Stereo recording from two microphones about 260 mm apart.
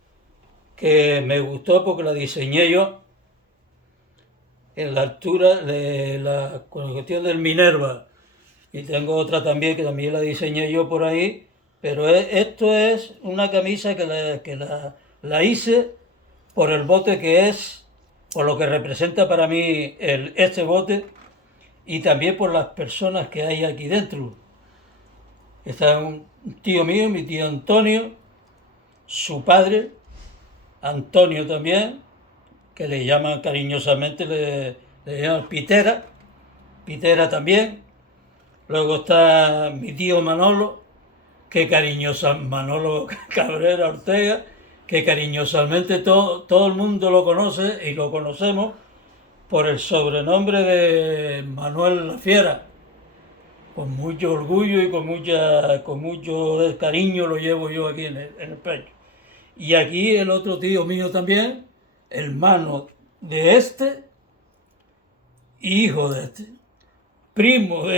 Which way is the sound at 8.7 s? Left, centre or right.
Centre.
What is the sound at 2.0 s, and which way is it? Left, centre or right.
Speech, centre.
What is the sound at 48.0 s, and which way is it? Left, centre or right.
A man's voice, right.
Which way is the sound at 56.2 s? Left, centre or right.
Centre.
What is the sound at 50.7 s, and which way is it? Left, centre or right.
A man's voice, centre.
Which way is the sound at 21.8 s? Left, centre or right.
Centre.